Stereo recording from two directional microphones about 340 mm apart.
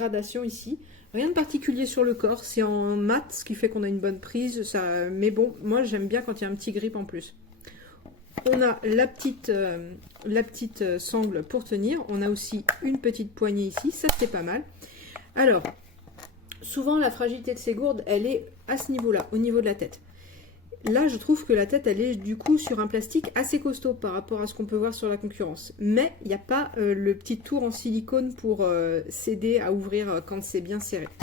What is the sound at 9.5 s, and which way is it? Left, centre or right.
Speech, right.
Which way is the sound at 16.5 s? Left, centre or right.
Right.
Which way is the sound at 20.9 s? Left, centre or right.
Right.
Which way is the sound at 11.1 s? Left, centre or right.
Right.